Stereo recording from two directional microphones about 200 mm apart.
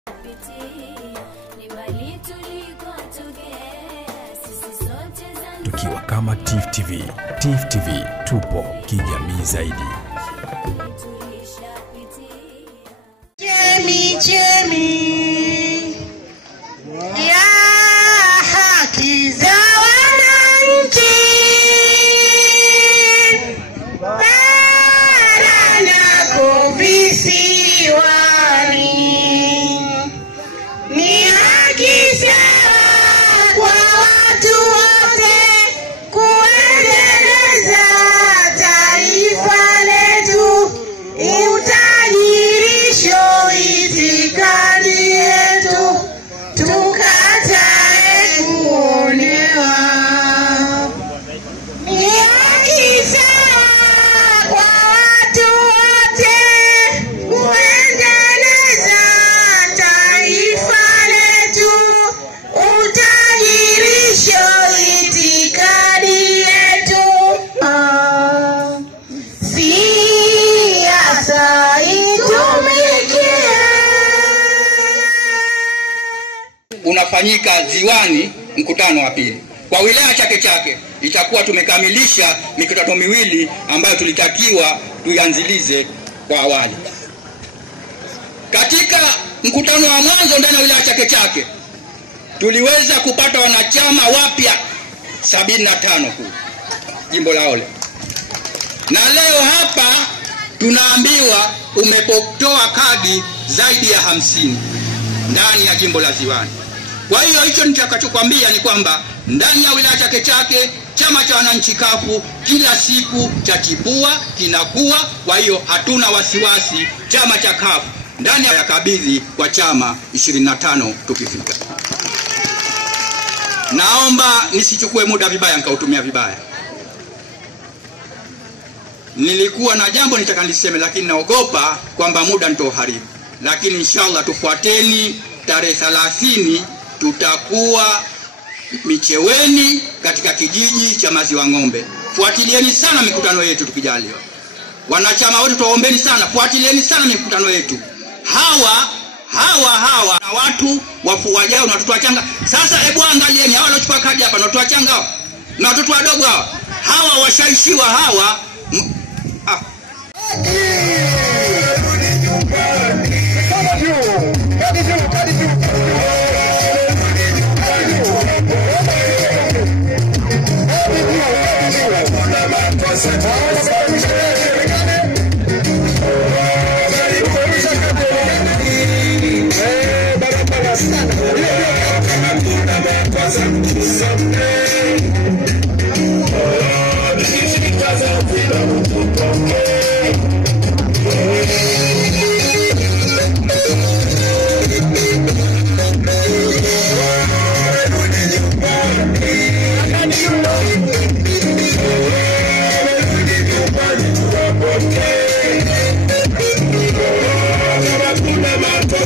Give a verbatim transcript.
Tukiwa kama T I F U T V, T I F U T V tupo kijamii zaidi. Jemi jemi ya haki za wananchi, bara na visiwani, ni haki sawa kwa watu wote kuendeleza taifa letu, utajirisho itikadi yetu, tukatae kuonewa. Ni haki sawa kwa watu wote kuendeleza taifa letu, utajirisho itikadi yetu. Siasa unafanyika Ziwani mkutano wa pili. Kwa wilaya Chake Chake itakuwa tumekamilisha mikutano miwili ambayo tulitakiwa tuianzilize kwa awali. Katika mkutano wa mwanzo ndani ya wilaya Chake Chake tuliweza kupata wanachama wapya sabini na tano ku jimbo la Ole. Na leo hapa tunaambiwa umepotoa kadi zaidi ya hamsini ndani ya jimbo la Ziwani. Kwa hiyo hicho nitakachokuambia ni kwamba ndani ya wilaya Chake Chake chama cha wananchi kafu kila siku cha chipua kinakuwa. Kwa hiyo hatuna wasiwasi, chama cha kafu ndani ya kabidhi kwa chama ishirini na tano tukifika. Naomba nisichukue muda vibaya nikautumia vibaya. Nilikuwa na jambo nitaka niseme lakini naogopa kwamba muda nitauharibu. Lakini inshallah tufuateni tarehe thelathini tutakuwa Micheweni katika kijiji cha Maziwa Ng'ombe. Fuatilieni sana mikutano yetu tukijaliwa. Wanachama wote tuwaombeni sana, fuatilieni sana mikutano yetu. Hawa hawa hawa na watu wafuajao na watoto wachanga. Sasa hebu angalieni hawa waliochukua kadi hapa na watoto wachanga hao. Na watoto wadogo hawa. Hawa washaishiwa hawa. Ah.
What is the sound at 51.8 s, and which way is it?
Child singing, 25° right (ahead or behind).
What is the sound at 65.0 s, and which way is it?
Female singing, 60° right (ahead or behind).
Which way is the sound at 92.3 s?
45° right (ahead or behind).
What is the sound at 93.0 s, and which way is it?
Music, 45° right (ahead or behind).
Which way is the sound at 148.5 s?
40° right (ahead or behind).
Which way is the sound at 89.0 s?
45° right (ahead or behind).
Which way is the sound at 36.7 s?
20° right (ahead or behind).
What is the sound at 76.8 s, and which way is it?
A man's voice, 50° right (ahead or behind).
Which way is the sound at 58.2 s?
60° right (ahead or behind).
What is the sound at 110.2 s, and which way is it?
A man's voice, 40° right (ahead or behind).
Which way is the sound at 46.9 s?
10° right (ahead or behind).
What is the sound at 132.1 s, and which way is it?
Speech, 35° right (ahead or behind).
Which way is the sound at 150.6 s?
40° right (ahead or behind).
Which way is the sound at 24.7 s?
40° right (ahead or behind).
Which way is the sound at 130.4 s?
35° right (ahead or behind).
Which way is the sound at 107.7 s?
40° right (ahead or behind).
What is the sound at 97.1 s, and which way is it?
Music, 45° right (ahead or behind).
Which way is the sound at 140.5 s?
40° right (ahead or behind).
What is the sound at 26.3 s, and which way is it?
Male singing, 50° right (ahead or behind).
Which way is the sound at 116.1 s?
40° right (ahead or behind).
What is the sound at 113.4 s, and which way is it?
Music, 40° right (ahead or behind).